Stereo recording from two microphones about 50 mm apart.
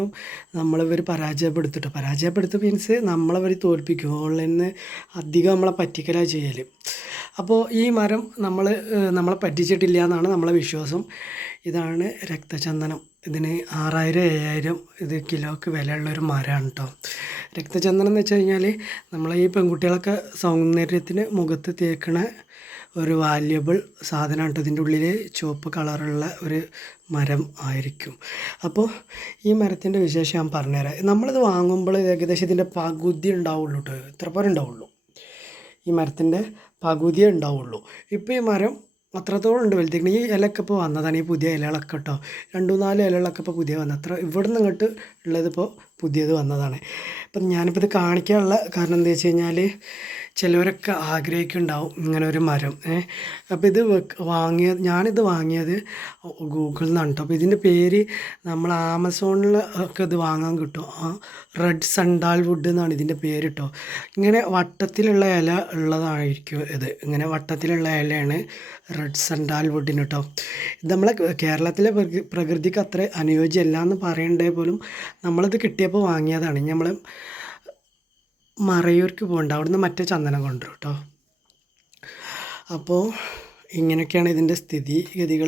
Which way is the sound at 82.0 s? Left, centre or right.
Right.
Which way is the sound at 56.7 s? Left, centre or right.
Right.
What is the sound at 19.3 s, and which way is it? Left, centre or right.
Mantra, right.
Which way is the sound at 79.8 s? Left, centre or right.
Right.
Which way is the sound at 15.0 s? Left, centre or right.
Right.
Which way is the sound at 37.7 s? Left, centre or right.
Right.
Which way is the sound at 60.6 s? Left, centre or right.
Right.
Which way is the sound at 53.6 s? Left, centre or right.
Right.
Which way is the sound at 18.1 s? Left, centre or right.
Right.